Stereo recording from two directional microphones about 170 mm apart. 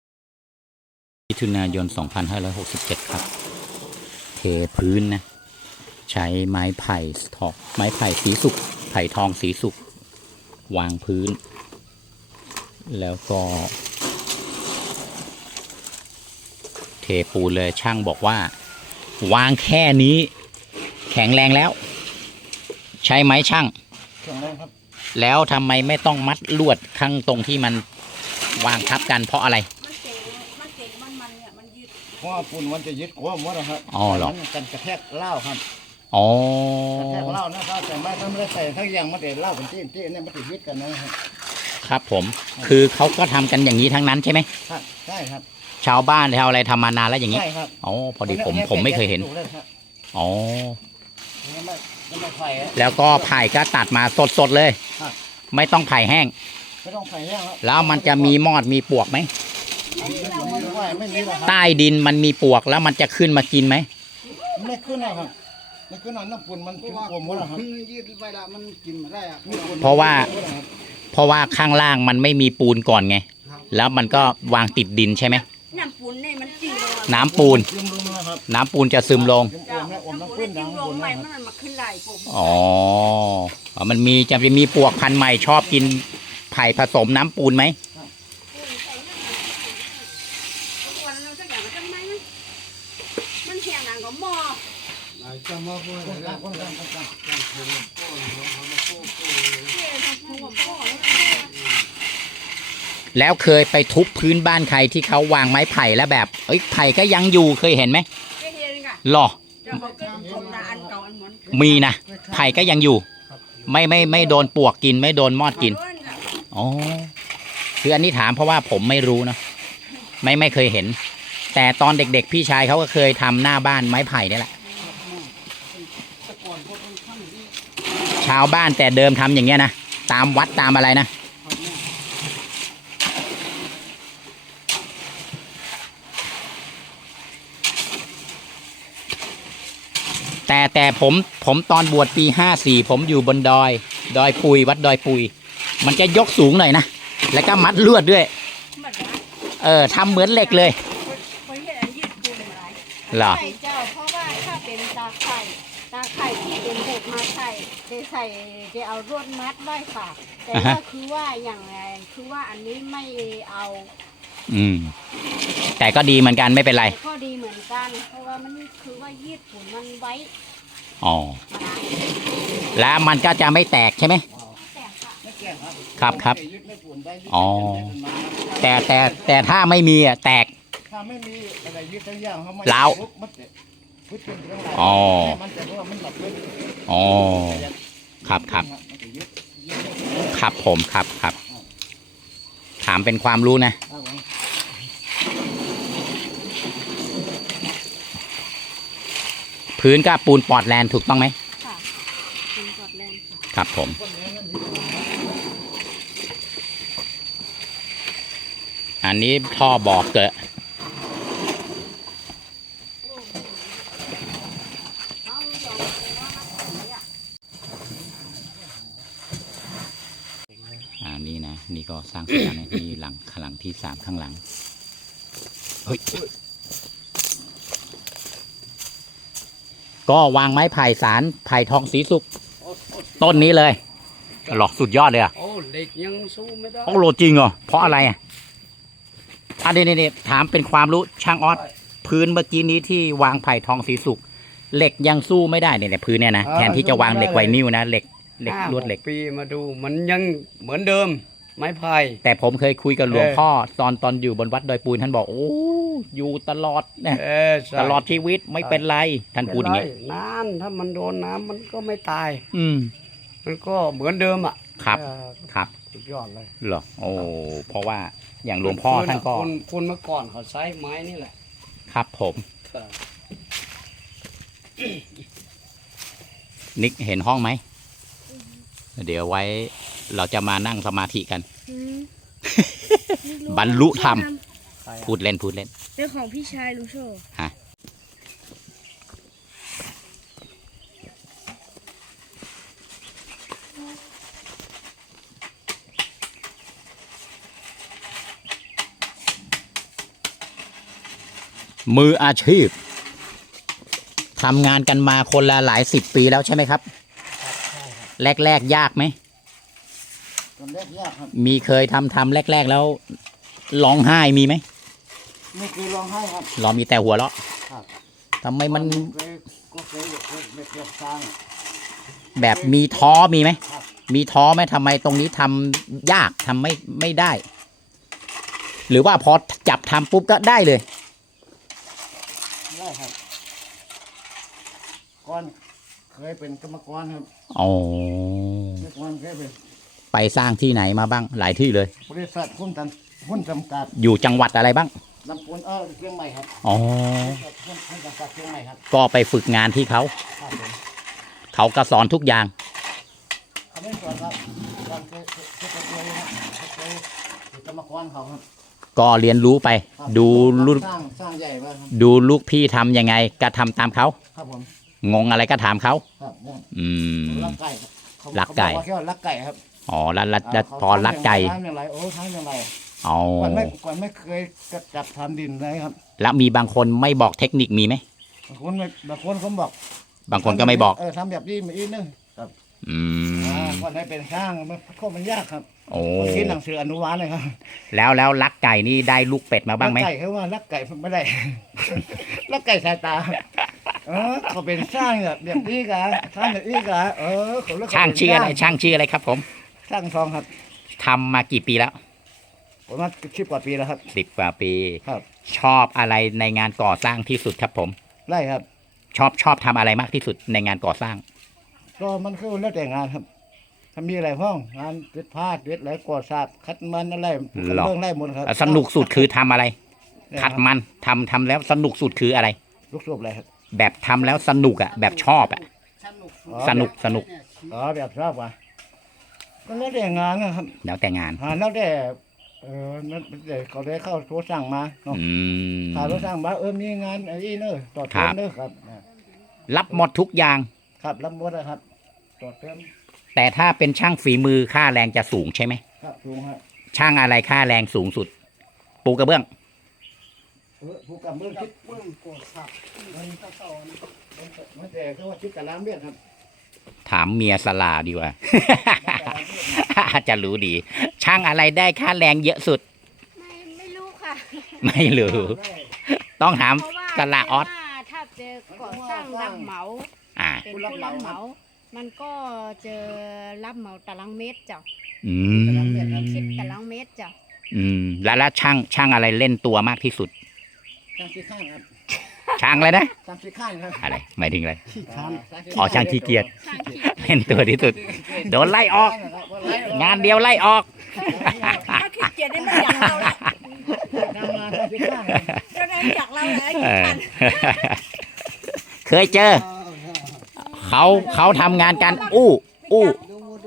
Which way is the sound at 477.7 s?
10° left (ahead or behind).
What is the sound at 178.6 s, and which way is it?
Speech, 15° left (ahead or behind).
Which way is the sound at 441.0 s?
5° left (ahead or behind).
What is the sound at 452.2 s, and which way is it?
Speech, 10° left (ahead or behind).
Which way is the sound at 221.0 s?
Centre (ahead or behind).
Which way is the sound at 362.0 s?
10° left (ahead or behind).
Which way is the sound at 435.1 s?
20° left (ahead or behind).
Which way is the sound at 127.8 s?
Centre (ahead or behind).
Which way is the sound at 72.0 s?
10° left (ahead or behind).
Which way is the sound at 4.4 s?
25° left (ahead or behind).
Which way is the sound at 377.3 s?
5° left (ahead or behind).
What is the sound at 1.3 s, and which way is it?
Speech, centre (ahead or behind).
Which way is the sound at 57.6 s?
25° left (ahead or behind).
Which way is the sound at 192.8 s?
10° left (ahead or behind).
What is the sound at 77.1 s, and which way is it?
Speech, 10° left (ahead or behind).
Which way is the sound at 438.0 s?
10° left (ahead or behind).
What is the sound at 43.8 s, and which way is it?
Speech, 15° left (ahead or behind).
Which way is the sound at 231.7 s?
35° left (ahead or behind).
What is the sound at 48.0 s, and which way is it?
Speech, 20° left (ahead or behind).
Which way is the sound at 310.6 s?
15° left (ahead or behind).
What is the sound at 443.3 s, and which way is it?
Speech, 20° left (ahead or behind).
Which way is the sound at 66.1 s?
Centre (ahead or behind).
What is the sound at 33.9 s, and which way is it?
Speech, 15° left (ahead or behind).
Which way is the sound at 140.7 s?
Centre (ahead or behind).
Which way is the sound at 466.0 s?
10° left (ahead or behind).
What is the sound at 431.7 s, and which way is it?
Speech, centre (ahead or behind).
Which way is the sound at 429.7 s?
5° left (ahead or behind).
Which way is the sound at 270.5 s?
30° right (ahead or behind).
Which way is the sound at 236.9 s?
Centre (ahead or behind).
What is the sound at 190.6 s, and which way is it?
Speech, 15° left (ahead or behind).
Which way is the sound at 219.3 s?
10° right (ahead or behind).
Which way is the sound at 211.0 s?
Centre (ahead or behind).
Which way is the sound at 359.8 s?
15° left (ahead or behind).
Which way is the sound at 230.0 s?
25° left (ahead or behind).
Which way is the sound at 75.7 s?
90° left.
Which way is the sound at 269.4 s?
20° right (ahead or behind).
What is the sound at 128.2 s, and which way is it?
Speech, 20° left (ahead or behind).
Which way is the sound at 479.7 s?
10° left (ahead or behind).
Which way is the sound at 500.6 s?
35° left (ahead or behind).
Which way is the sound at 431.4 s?
Centre (ahead or behind).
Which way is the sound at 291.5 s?
25° right (ahead or behind).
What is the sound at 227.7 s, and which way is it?
Walk, 5° right (ahead or behind).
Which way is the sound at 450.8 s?
50° right (ahead or behind).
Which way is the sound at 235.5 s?
90° left.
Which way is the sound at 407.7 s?
5° left (ahead or behind).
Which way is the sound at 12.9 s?
30° left (ahead or behind).